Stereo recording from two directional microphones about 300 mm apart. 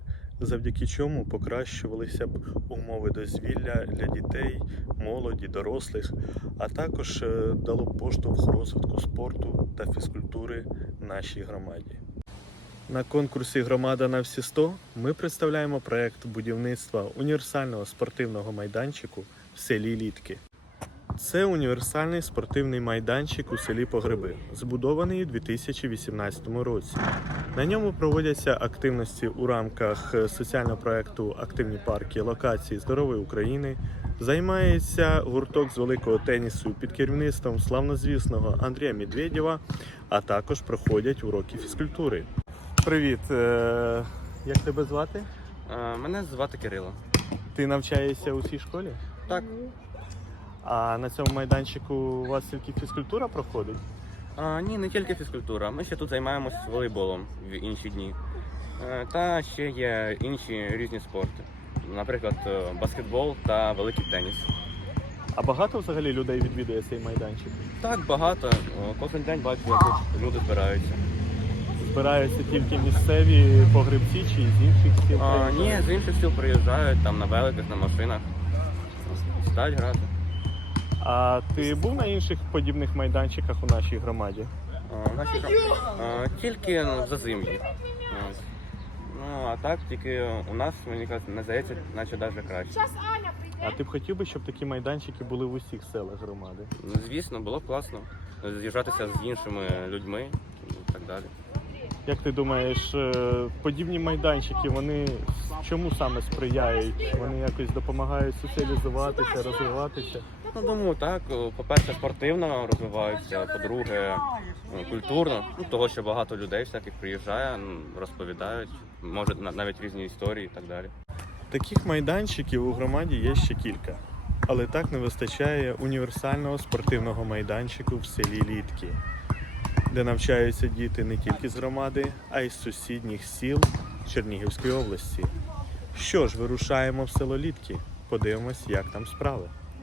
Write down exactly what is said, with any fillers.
завдяки чому покращувалися б умови дозвілля для дітей, молоді, дорослих, а також дало б поштовх розвитку спорту та фізкультури нашій громаді. На конкурсі «Громада на всі сто» ми представляємо проєкт будівництва універсального спортивного майданчику в селі Літки. Це універсальний спортивний майданчик у селі Погреби, збудований у дві тисячі вісімнадцятому році. На ньому проводяться активності у рамках соціального проєкту «Активні парки. Локації здорової України», займається гурток з великого тенісу під керівництвом славнозвісного Андрія Медведєва, а також проходять уроки фізкультури. Привіт! Як тебе звати? Мене звати Кирило. Ти навчаєшся у цій школі? Так. А на цьому майданчику у вас тільки фізкультура проходить? А, ні, не тільки фізкультура. Ми ще тут займаємося волейболом в інші дні. Та ще є інші різні спорти. Наприклад, баскетбол та великий теніс. А багато взагалі людей відвідує цей майданчик? Так, багато. Кожен день бачу, як тут люди збираються. Збираються тільки місцеві погребці чи з інших сіл? А, ні, з інших сіл приїжджають, там на великах, на машинах. Стають грати. А ти був на інших подібних майданчиках у нашій громаді? А, нашій гром... а, тільки в Зазим'ї. Ну, а так, тільки у нас, мені не здається, наче навіть краще. А ти б хотів би, щоб такі майданчики були в усіх селах громади? Звісно, було б класно. З'їжджатися з іншими людьми і так далі. Як ти думаєш, подібні майданчики, вони чому саме сприяють? Вони якось допомагають соціалізуватися, розвиватися? Ну, думаю, так. По-перше, спортивно розвиваються, по-друге, культурно. Ну, того, що багато людей всяких приїжджає, розповідають, може навіть різні історії і так далі. Таких майданчиків у громаді є ще кілька. Але так не вистачає універсального спортивного майданчику в селі Літки, де навчаються діти не тільки з громади, а й з сусідніх сіл Чернігівської області. Що ж, вирушаємо в село Літки, подивимось, як там справи.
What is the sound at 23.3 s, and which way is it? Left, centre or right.
Speech, centre.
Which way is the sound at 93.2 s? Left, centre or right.
Left.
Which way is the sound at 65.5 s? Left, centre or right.
Centre.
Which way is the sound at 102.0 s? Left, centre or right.
Centre.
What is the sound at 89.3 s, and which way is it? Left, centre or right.
Speech, centre.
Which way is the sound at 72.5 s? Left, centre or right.
Centre.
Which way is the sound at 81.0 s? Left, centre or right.
Centre.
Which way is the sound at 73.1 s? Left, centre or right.
Centre.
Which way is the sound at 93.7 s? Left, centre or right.
Centre.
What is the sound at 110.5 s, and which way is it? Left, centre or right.
Speech, centre.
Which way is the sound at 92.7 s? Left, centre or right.
Left.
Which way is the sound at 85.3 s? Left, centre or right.
Left.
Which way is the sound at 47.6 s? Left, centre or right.
Centre.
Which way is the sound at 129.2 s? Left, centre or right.
Centre.